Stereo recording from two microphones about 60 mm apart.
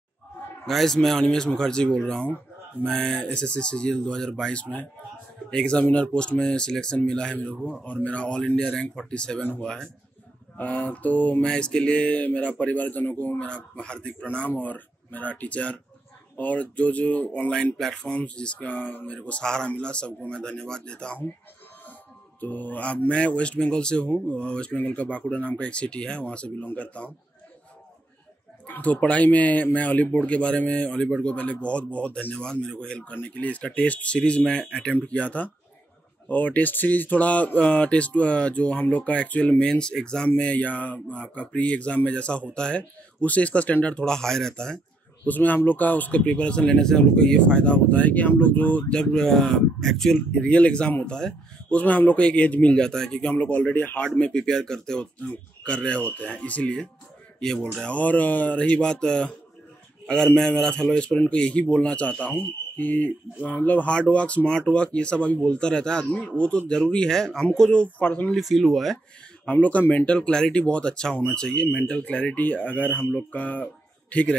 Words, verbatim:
Guys, मैं अनिमेश मुखर्जी बोल रहा हूँ। मैं एसएससी सीजीएल दो हज़ार बाईस में एग्जामिनर पोस्ट में सिलेक्शन मिला है मेरे को और मेरा ऑल इंडिया रैंक सैंतालीस हुआ है। आ, तो मैं इसके लिए मेरा परिवारजनों को मेरा हार्दिक प्रणाम और मेरा टीचर और जो जो ऑनलाइन प्लेटफॉर्म्स जिसका मेरे को सहारा मिला सबको मैं धन्यवाद देता हूँ। तो अब मैं वेस्ट बंगाल से हूँ। वेस्ट बंगाल का बांकुड़ा नाम का एक सिटी है, वहाँ से बिलोंग करता हूँ। तो पढ़ाई में मैं ऑलिव बोर्ड के बारे में ऑलिव बोर्ड को पहले बहुत बहुत धन्यवाद मेरे को हेल्प करने के लिए। इसका टेस्ट सीरीज़ मैं अटेम्प्ट किया था और टेस्ट सीरीज़ थोड़ा टेस्ट जो हम लोग का एक्चुअल मेंस एग्ज़ाम में या आपका प्री एग्ज़ाम में जैसा होता है उससे इसका स्टैंडर्ड थोड़ा हाई रहता है। उसमें हम लोग का उसके प्रिपरेशन लेने से हम लोग को ये फ़ायदा होता है कि हम लोग जो जब एक्चुअल रियल एग्ज़ाम होता है उसमें हम लोग को एक एज मिल जाता है, क्योंकि हम लोग ऑलरेडी हार्ड में प्रिपेयर करते हो कर रहे होते हैं, इसीलिए ये बोल रहे हैं। और रही बात, अगर मैं मेरा फेलो स्टूडेंट को यही बोलना चाहता हूँ कि मतलब हार्ड वर्क स्मार्ट वर्क ये सब अभी बोलता रहता है आदमी, वो तो ज़रूरी है। हमको जो पर्सनली फील हुआ है, हम लोग का मेंटल क्लैरिटी बहुत अच्छा होना चाहिए। मेंटल क्लैरिटी अगर हम लोग का ठीक रहे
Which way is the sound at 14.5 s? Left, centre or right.
Left.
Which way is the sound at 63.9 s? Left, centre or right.
Centre.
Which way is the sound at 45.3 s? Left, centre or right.
Left.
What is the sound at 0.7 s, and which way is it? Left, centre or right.
Speech, centre.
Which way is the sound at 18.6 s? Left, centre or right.
Left.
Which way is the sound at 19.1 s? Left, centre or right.
Centre.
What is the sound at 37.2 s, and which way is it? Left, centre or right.
Speech, left.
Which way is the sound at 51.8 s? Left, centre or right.
Left.